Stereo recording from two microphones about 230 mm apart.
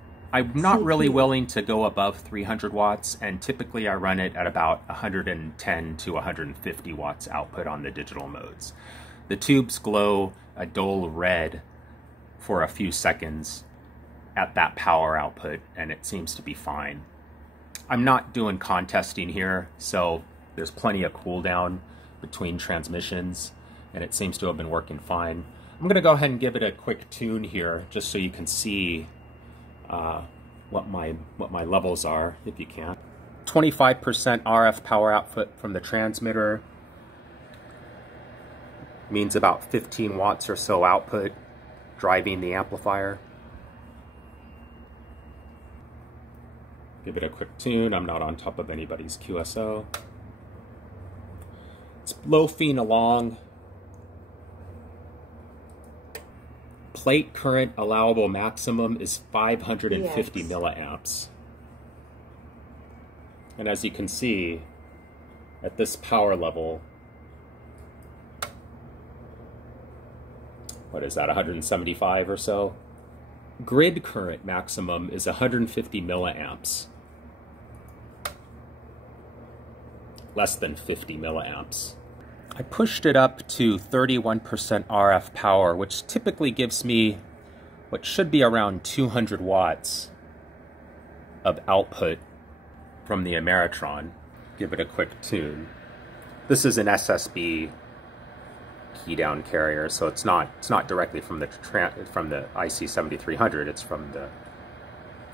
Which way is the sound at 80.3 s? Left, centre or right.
Left.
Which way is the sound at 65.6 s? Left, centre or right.
Left.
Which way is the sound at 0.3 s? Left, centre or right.
Centre.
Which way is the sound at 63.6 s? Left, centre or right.
Left.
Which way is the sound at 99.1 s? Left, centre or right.
Centre.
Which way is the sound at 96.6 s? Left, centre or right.
Centre.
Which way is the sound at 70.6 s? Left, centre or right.
Left.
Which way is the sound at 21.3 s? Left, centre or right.
Centre.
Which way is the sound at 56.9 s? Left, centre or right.
Left.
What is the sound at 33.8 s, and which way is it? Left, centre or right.
Speech, centre.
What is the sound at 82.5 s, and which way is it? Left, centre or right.
Speech, centre.